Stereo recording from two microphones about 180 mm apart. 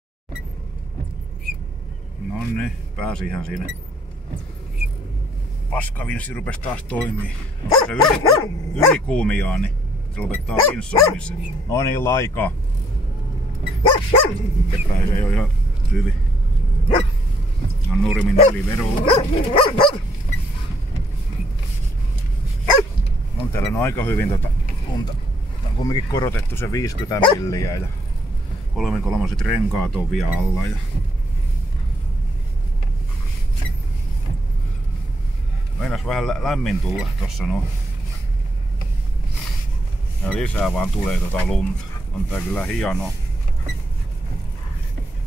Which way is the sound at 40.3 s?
5° left (ahead or behind).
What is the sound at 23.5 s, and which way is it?
Speech, 15° left (ahead or behind).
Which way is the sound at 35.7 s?
Centre (ahead or behind).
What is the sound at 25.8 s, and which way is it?
Speech, 20° left (ahead or behind).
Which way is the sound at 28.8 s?
5° right (ahead or behind).